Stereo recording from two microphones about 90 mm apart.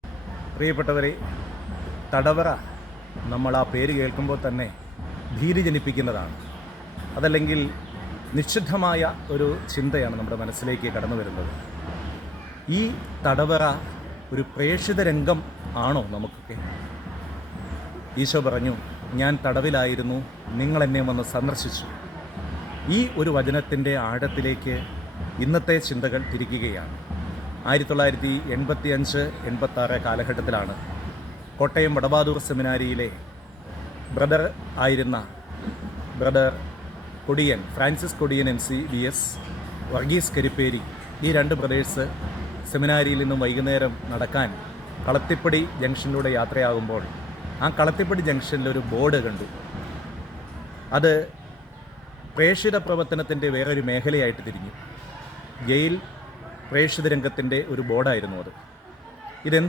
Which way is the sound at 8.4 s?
45° left (ahead or behind).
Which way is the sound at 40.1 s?
55° left (ahead or behind).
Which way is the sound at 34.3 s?
50° left (ahead or behind).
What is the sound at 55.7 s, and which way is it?
Speech, 55° left (ahead or behind).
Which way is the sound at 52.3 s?
55° left (ahead or behind).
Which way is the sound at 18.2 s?
55° left (ahead or behind).